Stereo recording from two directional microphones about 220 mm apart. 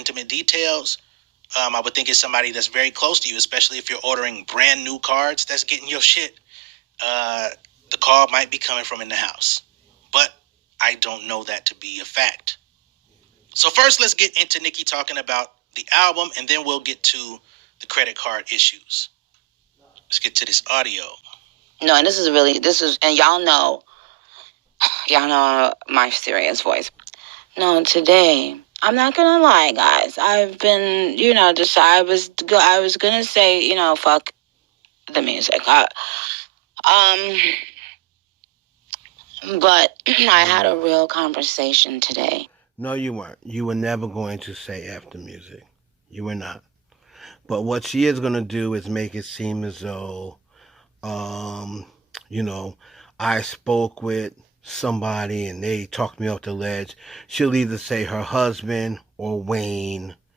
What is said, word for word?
intimate details, um, I would think it's somebody that's very close to you, especially if you're ordering brand new cards that's getting your shit. Uh, the call might be coming from in the house, but I don't know that to be a fact. So first, let's get into Nicki talking about the album, and then we'll get to the credit card issues. Let's get to this audio. No, and this is really, this is, and y'all know, y'all know my serious voice. No, today, I'm not gonna lie, guys. I've been, you know, just, I was, I was gonna say, you know, fuck the music. I, um, but I had a real conversation today. No, you weren't. You were never going to say F the music. You were not. But what she is going to do is make it seem as though, um, you know, I spoke with somebody and they talked me off the ledge. She'll either say her husband or Wayne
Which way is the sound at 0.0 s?
50° right (ahead or behind).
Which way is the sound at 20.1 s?
50° right (ahead or behind).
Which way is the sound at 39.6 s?
50° right (ahead or behind).